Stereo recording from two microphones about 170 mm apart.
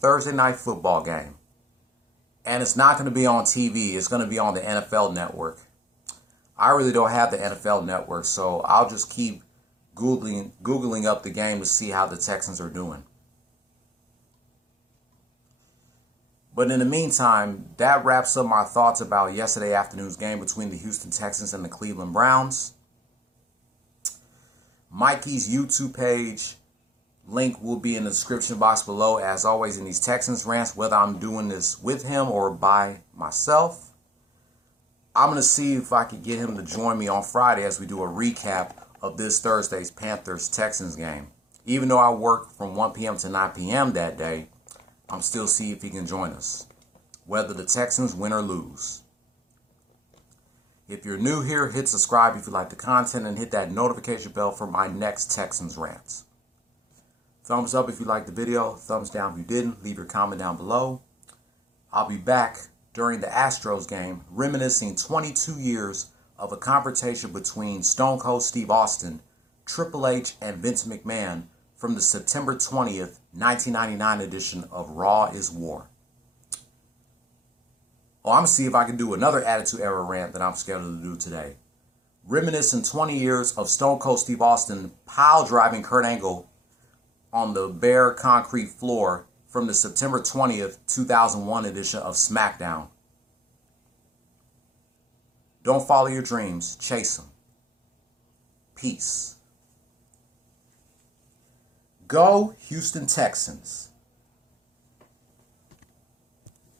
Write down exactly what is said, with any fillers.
Thursday night football game. And it's not going to be on T V. It's going to be on the N F L Network. I really don't have the N F L Network, so I'll just keep Googling, Googling up the game to see how the Texans are doing. But in the meantime, that wraps up my thoughts about yesterday afternoon's game between the Houston Texans and the Cleveland Browns. Mikey's YouTube page link will be in the description box below, as always, in these Texans rants, whether I'm doing this with him or by myself. I'm going to see if I can get him to join me on Friday as we do a recap of this Thursday's Panthers-Texans game. Even though I work from one p m to nine p m that day, I'm still see if he can join us, whether the Texans win or lose. If you're new here, hit subscribe if you like the content and hit that notification bell for my next Texans rants. Thumbs up if you liked the video. Thumbs down if you didn't. Leave your comment down below. I'll be back during the Astros game, reminiscing twenty-two years of a confrontation between Stone Cold Steve Austin, Triple H, and Vince McMahon from the September twentieth, nineteen ninety-nine edition of Raw is War. Oh, I'm going to see if I can do another Attitude Era rant that I'm scheduled to do today. Reminiscing twenty years of Stone Cold Steve Austin pile driving Kurt Angle on the bare concrete floor from the September twentieth, two thousand one edition of SmackDown. Don't follow your dreams, chase them. Peace. Go Houston Texans.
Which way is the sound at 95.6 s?
20° right (ahead or behind).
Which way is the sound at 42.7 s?
15° right (ahead or behind).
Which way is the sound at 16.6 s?
20° right (ahead or behind).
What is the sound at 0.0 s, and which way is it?
Speech, 20° right (ahead or behind).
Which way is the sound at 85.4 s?
20° right (ahead or behind).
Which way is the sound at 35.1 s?
20° right (ahead or behind).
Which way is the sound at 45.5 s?
20° right (ahead or behind).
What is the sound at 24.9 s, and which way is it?
Speech, 20° right (ahead or behind).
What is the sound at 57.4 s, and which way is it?
Speech, 15° right (ahead or behind).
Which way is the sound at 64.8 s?
20° right (ahead or behind).